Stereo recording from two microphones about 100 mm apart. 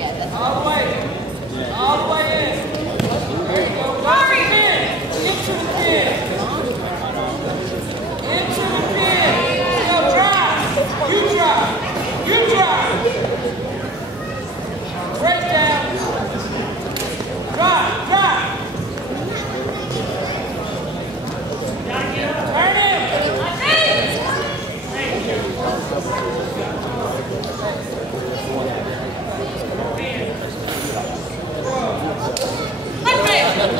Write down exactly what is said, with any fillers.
All the way. All the way in. There you go. Hurry in. Into the pin. Into the pin. Go drive. You drive. You drive. Break down. Drive. Drive. Turn in. Thank you.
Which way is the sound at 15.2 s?
40° right (ahead or behind).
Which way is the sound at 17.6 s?
40° right (ahead or behind).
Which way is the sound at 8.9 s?
40° right (ahead or behind).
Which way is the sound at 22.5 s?
45° right (ahead or behind).